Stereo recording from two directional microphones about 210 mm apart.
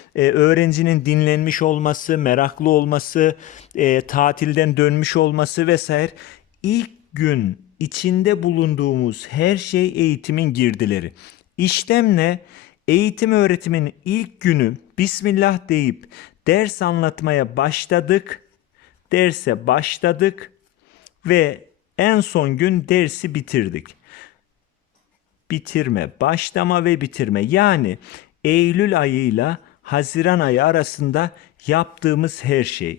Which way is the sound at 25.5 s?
50° left (ahead or behind).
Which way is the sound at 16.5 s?
50° left (ahead or behind).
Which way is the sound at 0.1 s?
55° left (ahead or behind).